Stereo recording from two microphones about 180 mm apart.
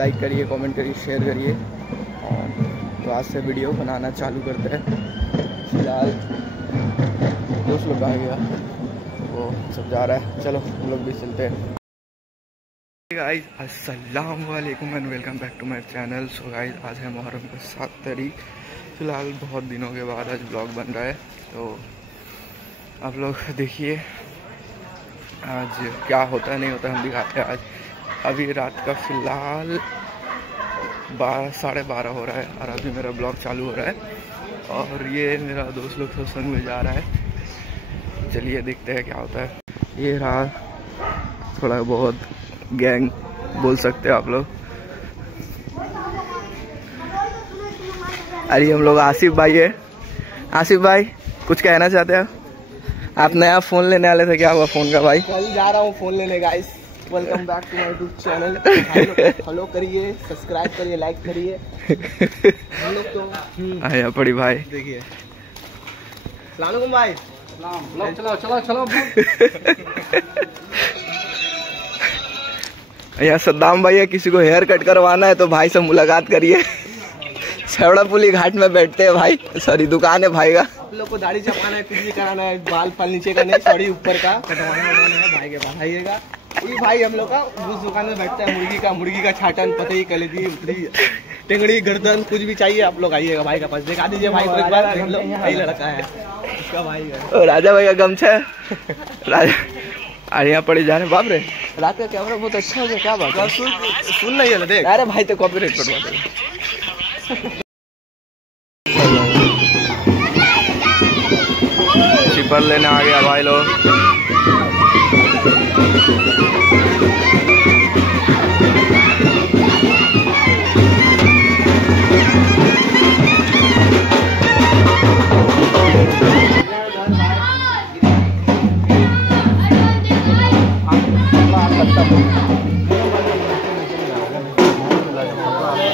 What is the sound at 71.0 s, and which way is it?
Music, 65° left (ahead or behind).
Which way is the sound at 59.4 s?
30° left (ahead or behind).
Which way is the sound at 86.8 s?
60° left (ahead or behind).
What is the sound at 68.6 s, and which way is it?
A man's voice, 10° left (ahead or behind).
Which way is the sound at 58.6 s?
10° left (ahead or behind).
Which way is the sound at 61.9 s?
Centre (ahead or behind).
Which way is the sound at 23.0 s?
10° left (ahead or behind).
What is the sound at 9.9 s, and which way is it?
A man's voice, 15° left (ahead or behind).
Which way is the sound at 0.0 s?
15° left (ahead or behind).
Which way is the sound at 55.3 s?
40° left (ahead or behind).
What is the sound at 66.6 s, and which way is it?
Speech, 90° left.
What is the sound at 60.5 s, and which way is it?
Speech, 15° left (ahead or behind).